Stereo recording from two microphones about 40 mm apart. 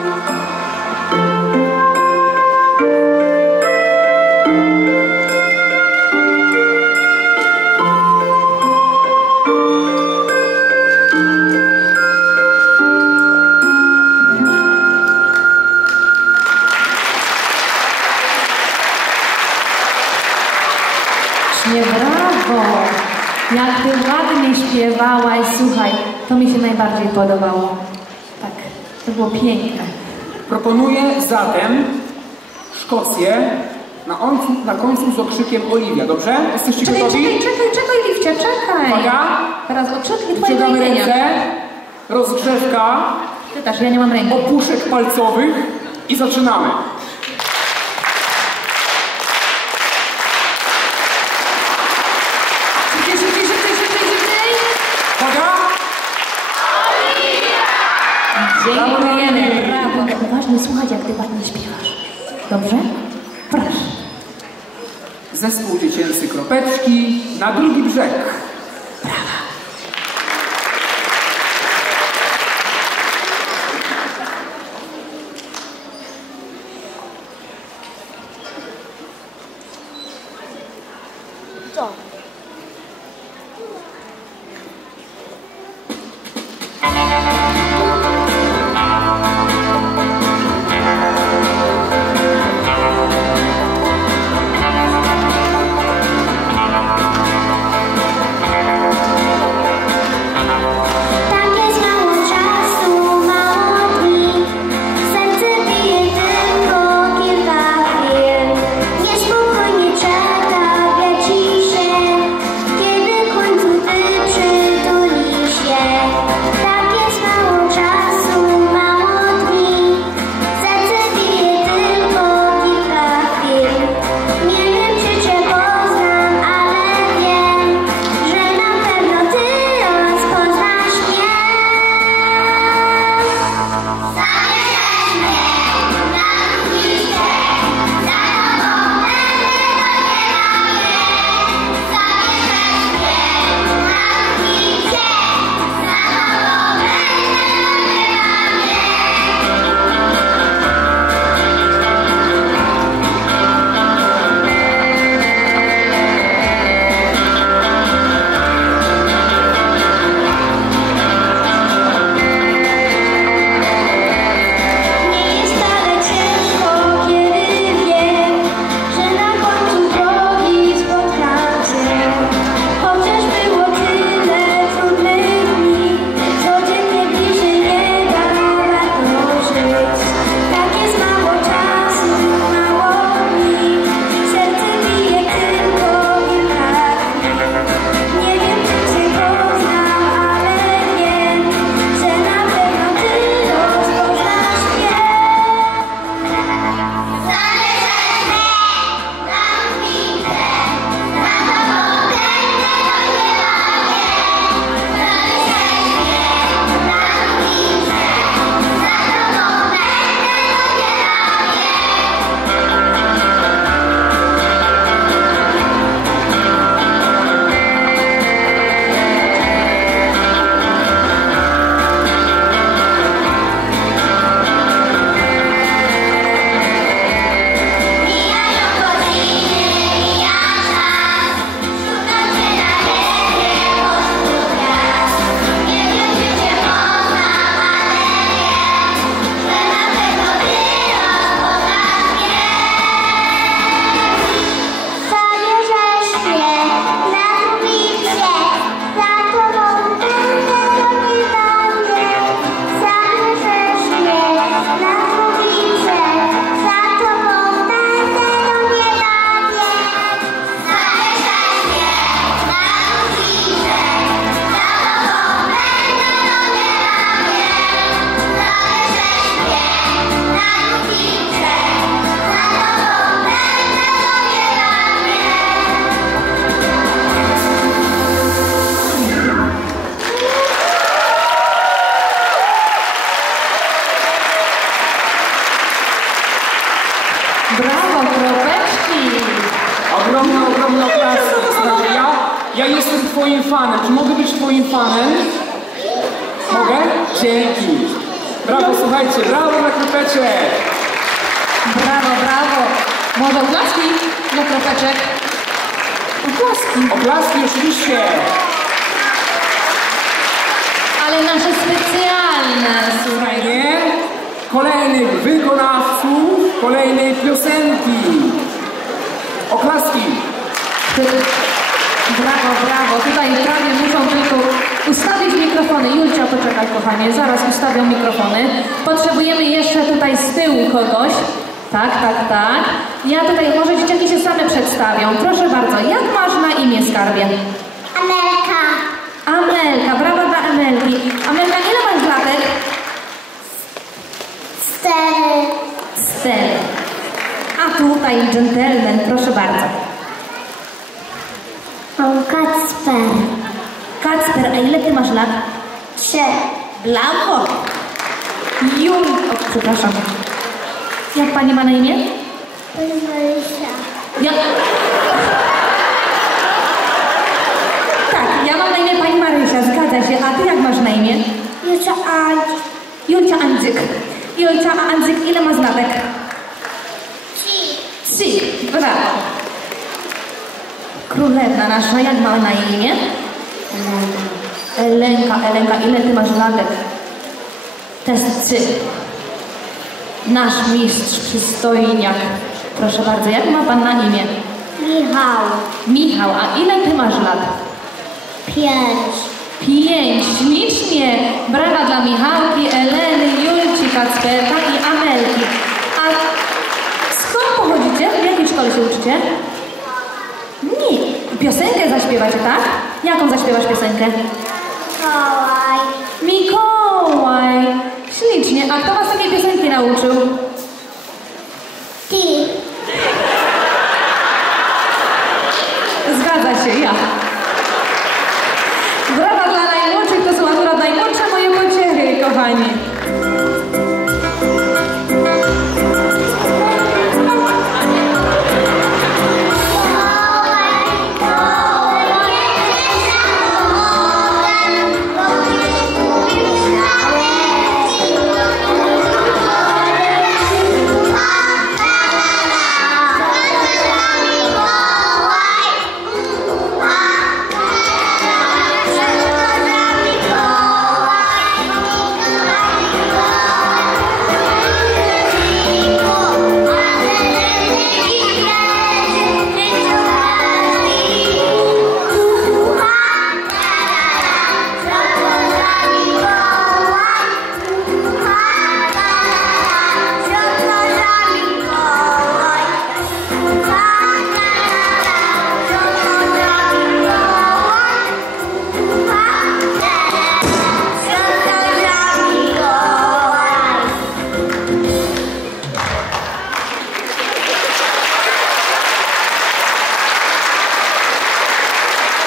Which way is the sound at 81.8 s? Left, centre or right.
Centre.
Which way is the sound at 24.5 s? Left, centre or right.
Right.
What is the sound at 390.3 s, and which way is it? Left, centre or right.
A woman's voice, right.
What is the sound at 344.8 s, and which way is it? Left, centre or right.
Child singing, right.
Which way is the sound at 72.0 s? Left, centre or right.
Centre.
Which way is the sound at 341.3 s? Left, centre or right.
Right.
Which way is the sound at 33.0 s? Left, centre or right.
Right.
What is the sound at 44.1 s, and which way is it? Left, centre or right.
A woman's voice, right.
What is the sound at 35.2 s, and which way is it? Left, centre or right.
A woman's voice, right.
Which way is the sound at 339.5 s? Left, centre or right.
Right.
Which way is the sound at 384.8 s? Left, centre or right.
Centre.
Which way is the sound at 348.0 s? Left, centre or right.
Right.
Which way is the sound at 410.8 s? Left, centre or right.
Right.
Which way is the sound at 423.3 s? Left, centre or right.
Centre.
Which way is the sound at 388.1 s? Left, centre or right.
Right.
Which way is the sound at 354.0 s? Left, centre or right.
Right.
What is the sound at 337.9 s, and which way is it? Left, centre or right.
Child singing, right.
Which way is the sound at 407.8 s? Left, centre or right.
Right.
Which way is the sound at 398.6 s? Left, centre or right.
Right.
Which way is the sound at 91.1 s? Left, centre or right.
Right.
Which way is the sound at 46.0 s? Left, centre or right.
Right.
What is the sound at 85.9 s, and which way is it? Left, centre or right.
Music, right.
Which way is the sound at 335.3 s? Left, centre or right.
Right.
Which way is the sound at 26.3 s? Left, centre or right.
Right.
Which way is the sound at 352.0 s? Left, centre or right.
Right.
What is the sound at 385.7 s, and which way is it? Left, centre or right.
A woman's voice, right.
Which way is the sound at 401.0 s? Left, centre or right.
Right.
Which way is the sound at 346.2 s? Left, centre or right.
Right.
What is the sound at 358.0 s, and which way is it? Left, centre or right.
Applause, centre.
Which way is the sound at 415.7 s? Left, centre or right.
Right.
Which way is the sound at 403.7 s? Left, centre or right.
Right.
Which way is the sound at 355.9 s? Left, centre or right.
Right.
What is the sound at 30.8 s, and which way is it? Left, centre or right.
A woman's voice, right.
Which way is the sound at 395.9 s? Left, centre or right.
Right.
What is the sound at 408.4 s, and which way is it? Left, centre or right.
A woman's voice, right.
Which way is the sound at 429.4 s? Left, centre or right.
Right.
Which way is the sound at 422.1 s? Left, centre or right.
Right.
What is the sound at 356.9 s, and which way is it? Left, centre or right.
A woman's voice, right.